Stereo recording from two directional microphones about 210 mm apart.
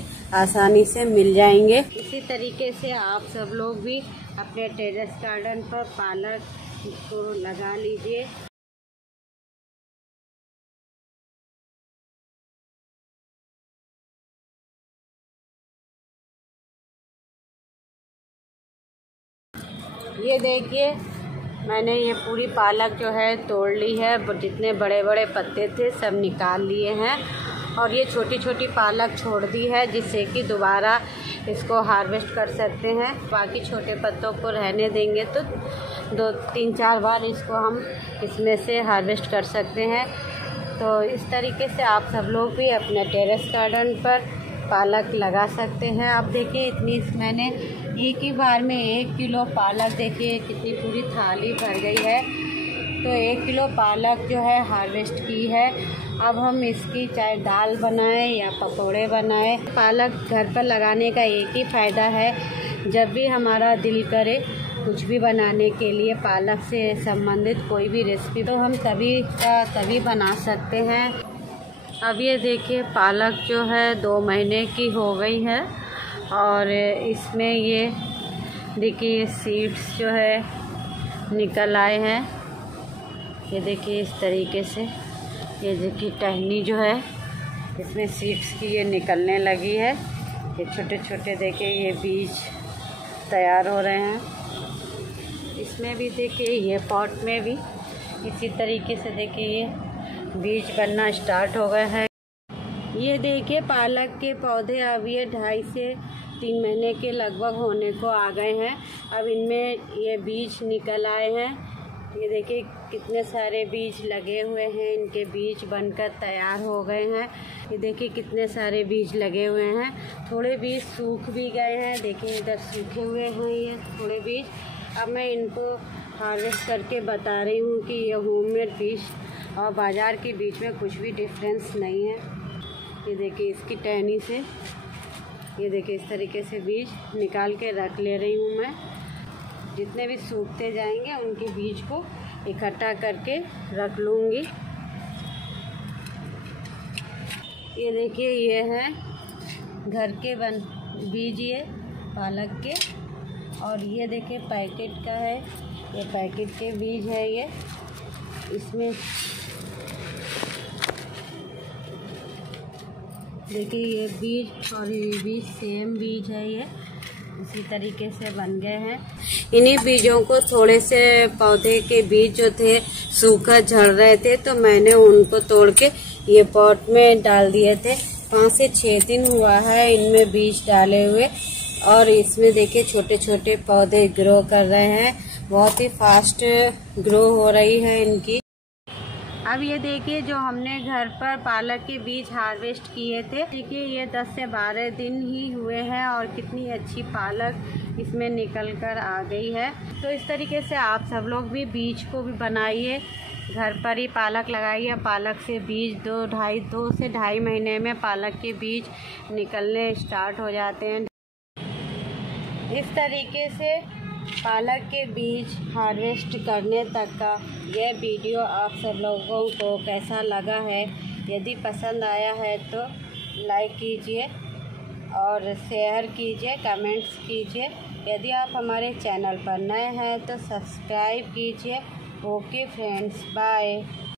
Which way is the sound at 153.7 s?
30° left (ahead or behind).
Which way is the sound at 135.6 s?
40° left (ahead or behind).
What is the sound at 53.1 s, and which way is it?
A woman's voice, 45° left (ahead or behind).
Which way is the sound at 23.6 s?
5° left (ahead or behind).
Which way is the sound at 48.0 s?
40° left (ahead or behind).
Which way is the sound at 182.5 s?
35° left (ahead or behind).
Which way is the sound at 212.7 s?
25° right (ahead or behind).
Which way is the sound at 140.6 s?
45° left (ahead or behind).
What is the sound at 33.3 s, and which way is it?
A woman's voice, 20° right (ahead or behind).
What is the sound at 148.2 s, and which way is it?
Speech, 40° left (ahead or behind).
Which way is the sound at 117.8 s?
45° left (ahead or behind).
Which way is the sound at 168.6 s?
30° left (ahead or behind).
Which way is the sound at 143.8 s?
10° left (ahead or behind).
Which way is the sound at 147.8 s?
30° left (ahead or behind).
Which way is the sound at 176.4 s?
30° left (ahead or behind).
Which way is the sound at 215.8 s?
20° right (ahead or behind).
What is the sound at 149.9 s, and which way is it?
Speech, 40° left (ahead or behind).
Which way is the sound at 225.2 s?
25° right (ahead or behind).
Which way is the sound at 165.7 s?
20° left (ahead or behind).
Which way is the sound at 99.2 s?
5° right (ahead or behind).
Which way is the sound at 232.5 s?
20° right (ahead or behind).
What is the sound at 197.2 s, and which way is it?
A woman's voice, 10° right (ahead or behind).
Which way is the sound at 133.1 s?
50° left (ahead or behind).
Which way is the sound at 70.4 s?
50° left (ahead or behind).